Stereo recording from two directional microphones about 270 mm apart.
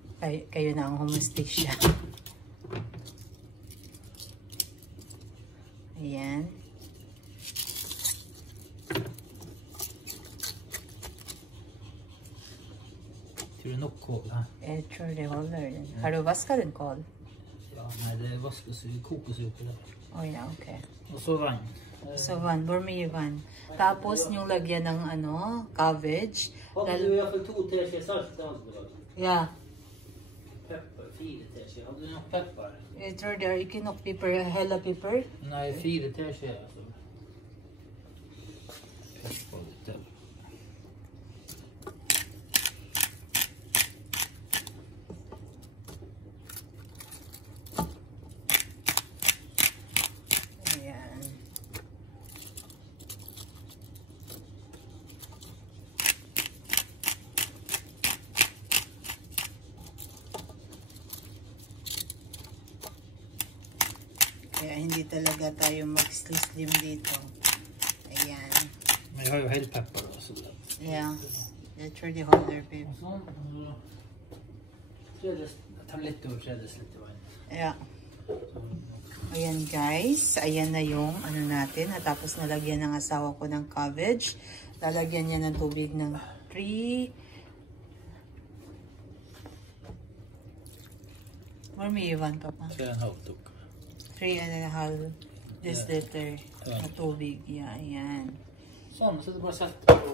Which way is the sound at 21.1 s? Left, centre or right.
Left.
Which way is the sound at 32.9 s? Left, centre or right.
Centre.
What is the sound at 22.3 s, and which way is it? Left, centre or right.
A woman's voice, centre.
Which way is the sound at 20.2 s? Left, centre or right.
Centre.